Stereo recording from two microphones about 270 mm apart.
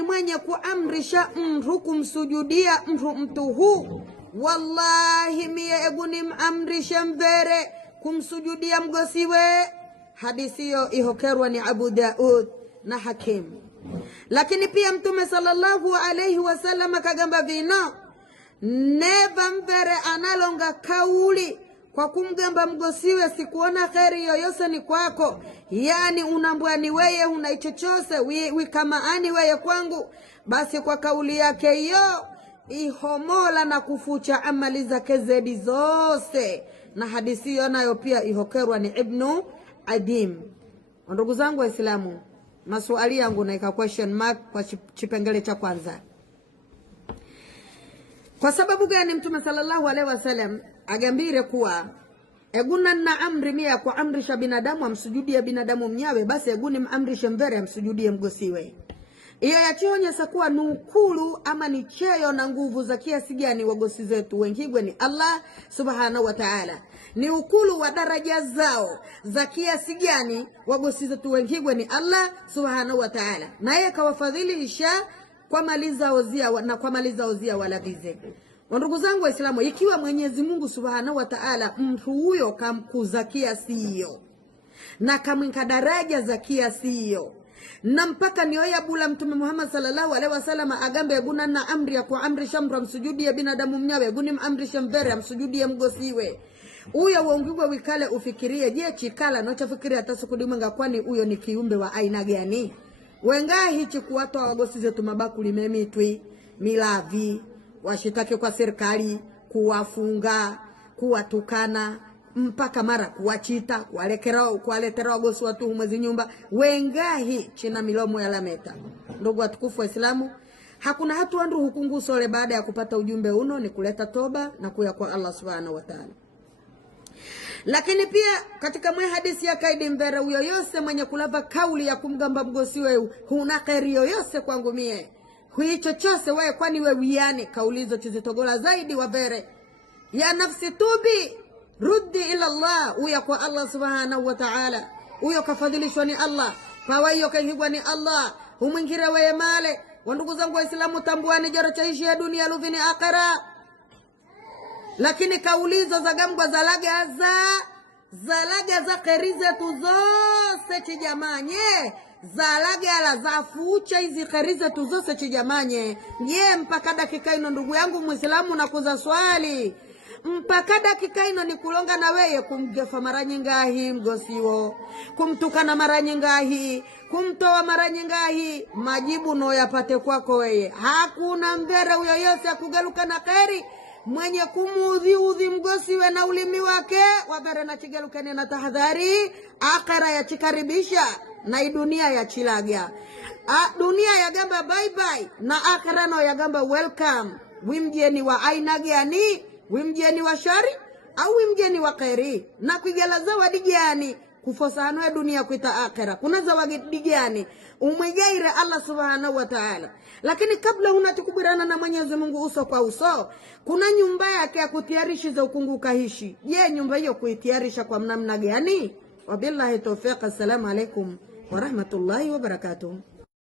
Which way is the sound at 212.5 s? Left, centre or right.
Centre.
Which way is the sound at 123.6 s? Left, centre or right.
Centre.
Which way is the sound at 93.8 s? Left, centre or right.
Centre.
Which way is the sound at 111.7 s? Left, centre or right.
Centre.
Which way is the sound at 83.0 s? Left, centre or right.
Centre.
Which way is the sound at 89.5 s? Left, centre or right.
Centre.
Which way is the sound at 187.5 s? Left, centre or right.
Centre.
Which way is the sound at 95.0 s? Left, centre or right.
Right.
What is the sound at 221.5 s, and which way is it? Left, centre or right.
A woman's voice, centre.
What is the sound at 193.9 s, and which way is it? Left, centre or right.
A man's voice, centre.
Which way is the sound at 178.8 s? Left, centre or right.
Centre.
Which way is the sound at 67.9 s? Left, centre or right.
Centre.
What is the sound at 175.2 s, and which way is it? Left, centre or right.
Speech, centre.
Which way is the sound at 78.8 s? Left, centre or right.
Centre.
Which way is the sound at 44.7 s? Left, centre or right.
Centre.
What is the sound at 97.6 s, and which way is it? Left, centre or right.
Speech, centre.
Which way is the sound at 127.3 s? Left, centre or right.
Centre.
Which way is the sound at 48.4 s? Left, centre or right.
Centre.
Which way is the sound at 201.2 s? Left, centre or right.
Centre.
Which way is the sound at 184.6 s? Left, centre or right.
Centre.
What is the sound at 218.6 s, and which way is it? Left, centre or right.
A woman's voice, centre.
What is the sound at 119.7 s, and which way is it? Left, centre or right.
Speech, centre.